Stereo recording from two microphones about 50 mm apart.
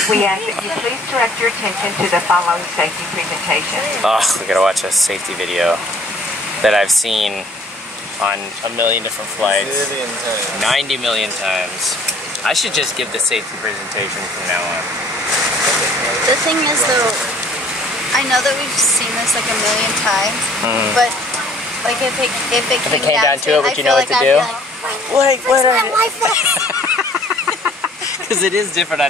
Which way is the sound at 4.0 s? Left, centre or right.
Centre.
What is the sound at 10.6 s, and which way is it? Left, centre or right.
Speech, centre.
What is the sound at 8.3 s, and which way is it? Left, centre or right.
Speech, right.